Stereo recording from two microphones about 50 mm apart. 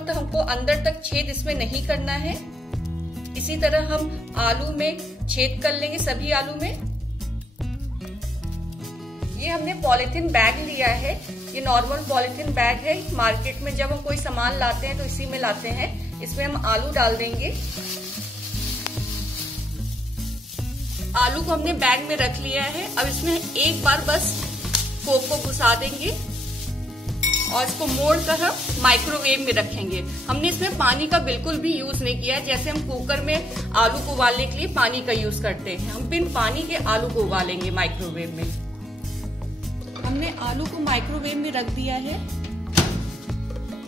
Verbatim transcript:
तो हमको अंदर तक छेद इसमें नहीं करना है। इसी तरह हम आलू में छेद कर लेंगे, सभी आलू में। ये हमने पॉलीथीन बैग लिया है, ये नॉर्मल पॉलीथीन बैग है। मार्केट में जब हम कोई सामान लाते हैं तो इसी में लाते हैं। इसमें हम आलू डाल देंगे। आलू को हमने बैग में रख लिया है। अब इसमें एक बार बस कोक को घुसा देंगे और इसको मोड़कर हम माइक्रोवेव में रखेंगे। हमने इसमें पानी का बिल्कुल भी यूज नहीं किया है, जैसे हम कुकर में आलू को उबालने के लिए पानी का यूज करते हैं। हम बिन पानी के आलू को उबालेंगे माइक्रोवेव में। हमने आलू को माइक्रोवेव में रख दिया है।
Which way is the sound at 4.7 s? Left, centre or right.
Centre.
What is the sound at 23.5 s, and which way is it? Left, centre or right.
Speech, right.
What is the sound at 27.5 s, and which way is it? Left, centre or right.
Sizzle, centre.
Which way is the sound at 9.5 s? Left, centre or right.
Right.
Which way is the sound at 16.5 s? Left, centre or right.
Right.